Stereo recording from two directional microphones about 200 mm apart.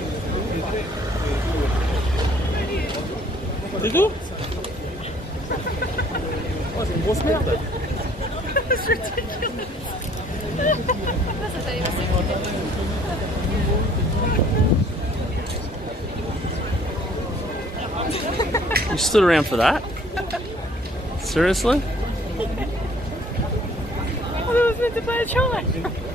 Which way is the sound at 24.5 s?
10° left (ahead or behind).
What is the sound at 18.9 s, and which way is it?
Speech, centre (ahead or behind).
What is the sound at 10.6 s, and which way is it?
Speech, 40° left (ahead or behind).